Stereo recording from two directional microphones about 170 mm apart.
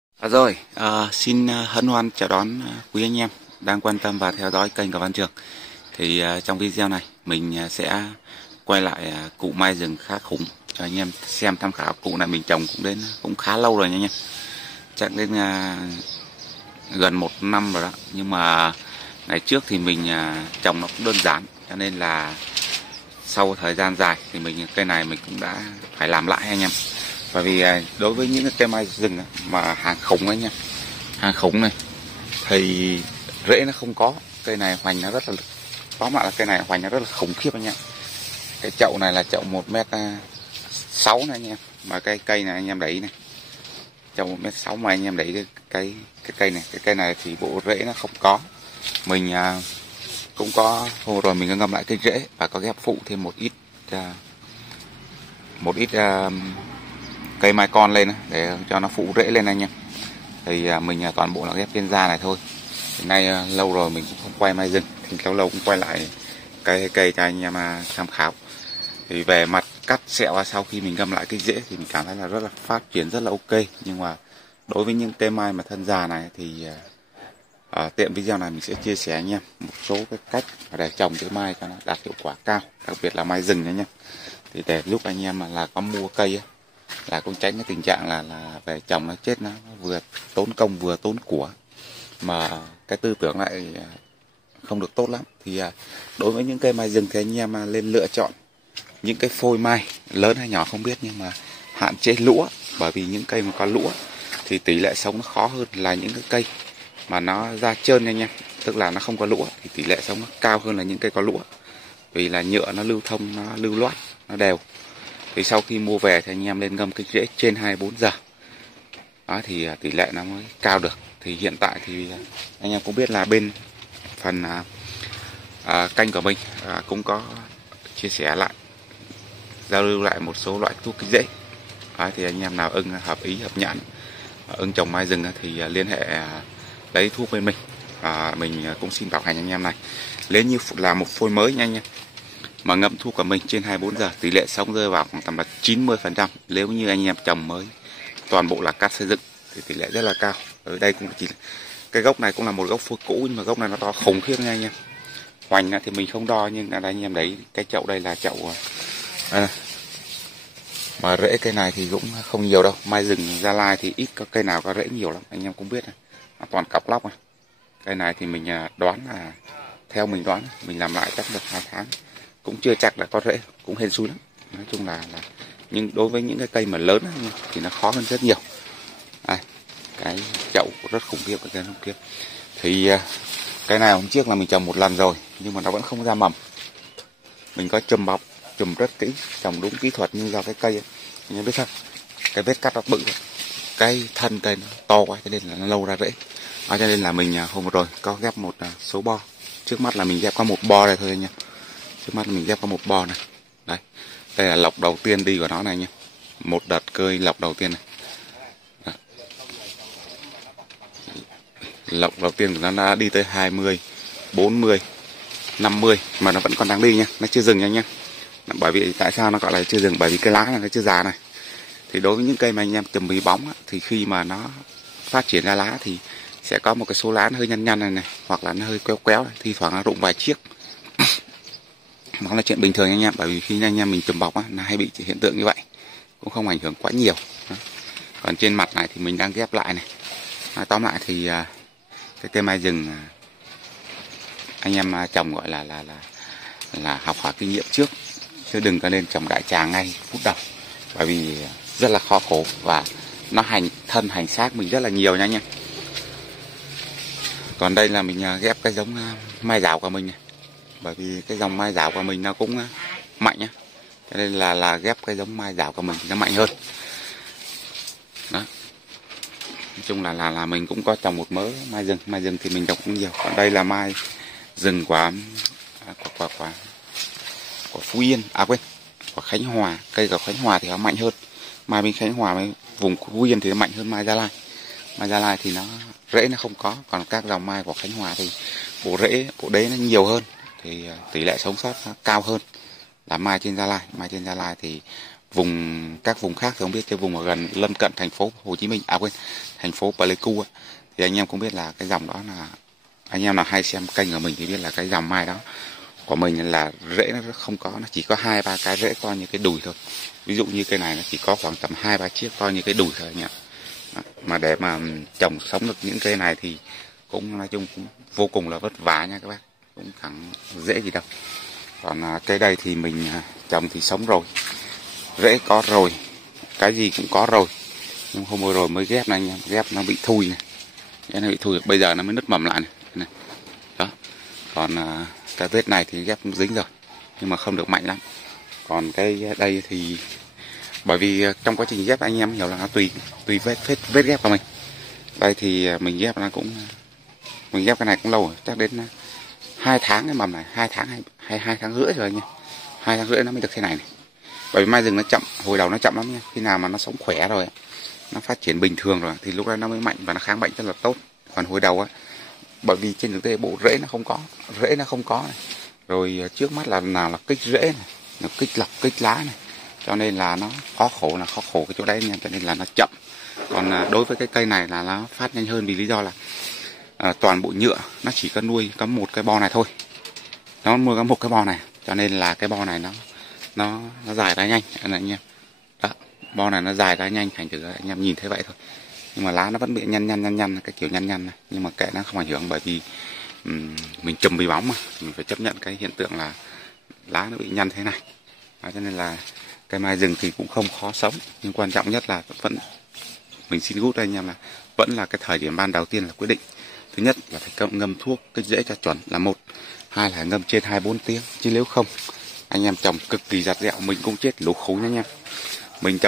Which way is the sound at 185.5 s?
Centre (ahead or behind).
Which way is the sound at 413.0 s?
5° left (ahead or behind).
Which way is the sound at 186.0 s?
30° left (ahead or behind).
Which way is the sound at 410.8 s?
5° right (ahead or behind).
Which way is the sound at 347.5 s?
5° left (ahead or behind).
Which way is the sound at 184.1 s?
45° left (ahead or behind).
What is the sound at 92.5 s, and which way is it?
Music, 10° left (ahead or behind).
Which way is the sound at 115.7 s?
10° left (ahead or behind).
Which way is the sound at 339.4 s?
Centre (ahead or behind).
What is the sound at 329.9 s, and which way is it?
A man's voice, 15° left (ahead or behind).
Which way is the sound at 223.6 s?
20° left (ahead or behind).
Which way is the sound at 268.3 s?
5° left (ahead or behind).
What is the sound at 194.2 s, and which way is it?
Speech, 15° left (ahead or behind).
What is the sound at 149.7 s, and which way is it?
Speech, 20° left (ahead or behind).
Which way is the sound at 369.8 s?
5° left (ahead or behind).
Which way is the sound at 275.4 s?
5° left (ahead or behind).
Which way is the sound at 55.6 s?
10° left (ahead or behind).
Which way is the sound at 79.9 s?
20° right (ahead or behind).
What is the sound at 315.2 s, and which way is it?
Speech, 25° left (ahead or behind).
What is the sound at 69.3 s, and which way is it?
Speech, centre (ahead or behind).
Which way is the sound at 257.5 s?
5° left (ahead or behind).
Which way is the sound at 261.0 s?
20° left (ahead or behind).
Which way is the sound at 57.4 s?
5° left (ahead or behind).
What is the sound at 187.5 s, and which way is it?
Speech, 25° left (ahead or behind).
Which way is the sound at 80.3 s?
5° right (ahead or behind).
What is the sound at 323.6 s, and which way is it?
Speech, 25° left (ahead or behind).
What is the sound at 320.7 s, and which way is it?
Speech, 10° left (ahead or behind).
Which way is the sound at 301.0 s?
15° left (ahead or behind).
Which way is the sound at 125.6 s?
5° left (ahead or behind).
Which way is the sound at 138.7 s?
15° left (ahead or behind).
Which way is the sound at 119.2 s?
10° left (ahead or behind).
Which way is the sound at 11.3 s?
10° left (ahead or behind).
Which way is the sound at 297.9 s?
15° left (ahead or behind).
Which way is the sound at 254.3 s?
10° left (ahead or behind).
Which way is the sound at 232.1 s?
20° left (ahead or behind).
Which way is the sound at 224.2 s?
Centre (ahead or behind).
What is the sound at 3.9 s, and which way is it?
Speech, 15° right (ahead or behind).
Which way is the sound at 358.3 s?
10° left (ahead or behind).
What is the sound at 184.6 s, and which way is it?
Speech, 20° left (ahead or behind).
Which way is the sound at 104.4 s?
Centre (ahead or behind).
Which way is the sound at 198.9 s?
15° left (ahead or behind).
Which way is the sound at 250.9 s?
15° right (ahead or behind).